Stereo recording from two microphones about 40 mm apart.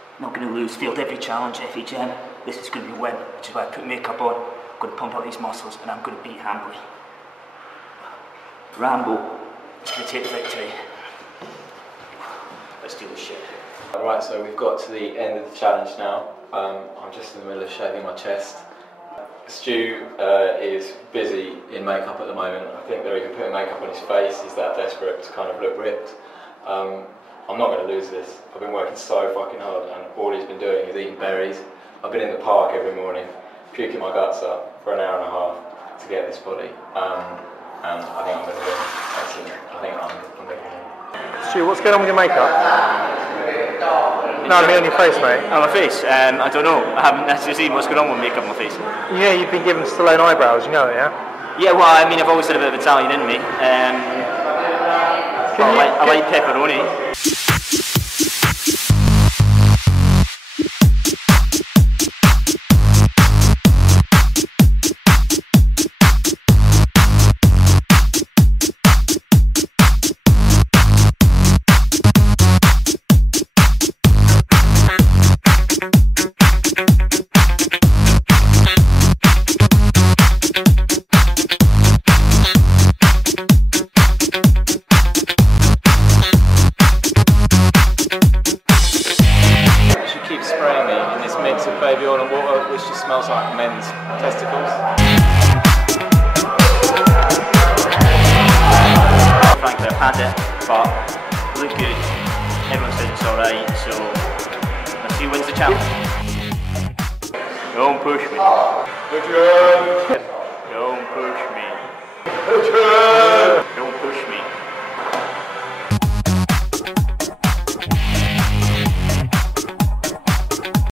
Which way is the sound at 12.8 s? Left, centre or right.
Centre.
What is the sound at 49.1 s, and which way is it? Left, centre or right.
A man's voice, left.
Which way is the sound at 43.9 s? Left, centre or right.
Centre.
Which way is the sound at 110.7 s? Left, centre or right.
Centre.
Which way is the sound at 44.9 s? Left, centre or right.
Centre.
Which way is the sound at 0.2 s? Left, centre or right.
Centre.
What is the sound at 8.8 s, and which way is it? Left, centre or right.
Speech, centre.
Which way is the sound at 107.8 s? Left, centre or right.
Centre.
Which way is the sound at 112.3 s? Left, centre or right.
Centre.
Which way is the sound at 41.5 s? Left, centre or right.
Centre.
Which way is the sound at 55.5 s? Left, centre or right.
Centre.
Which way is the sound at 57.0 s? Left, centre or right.
Centre.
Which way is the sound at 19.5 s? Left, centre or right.
Centre.